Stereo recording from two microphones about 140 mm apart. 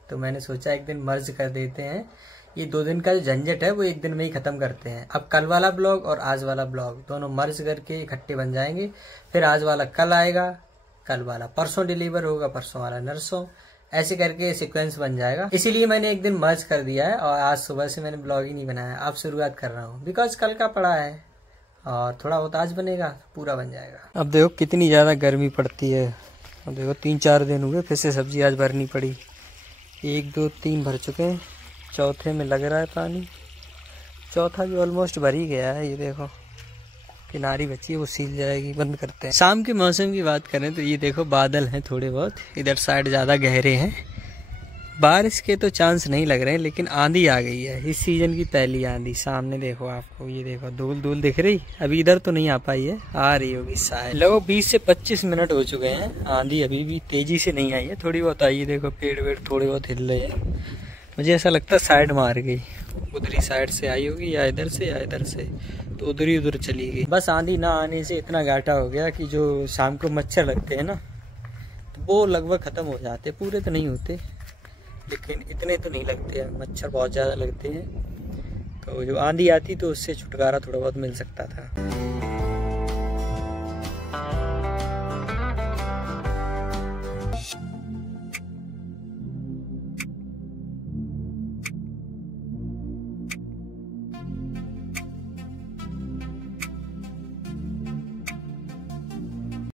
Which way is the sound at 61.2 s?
5° right (ahead or behind).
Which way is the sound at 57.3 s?
15° right (ahead or behind).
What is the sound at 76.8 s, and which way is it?
Speech, 15° right (ahead or behind).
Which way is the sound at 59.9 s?
35° right (ahead or behind).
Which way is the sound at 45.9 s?
20° right (ahead or behind).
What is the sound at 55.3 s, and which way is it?
Speech, 30° right (ahead or behind).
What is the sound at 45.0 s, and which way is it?
Speech, 5° right (ahead or behind).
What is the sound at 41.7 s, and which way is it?
Speech, 35° right (ahead or behind).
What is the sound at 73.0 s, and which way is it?
Speech, 25° right (ahead or behind).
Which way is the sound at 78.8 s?
25° right (ahead or behind).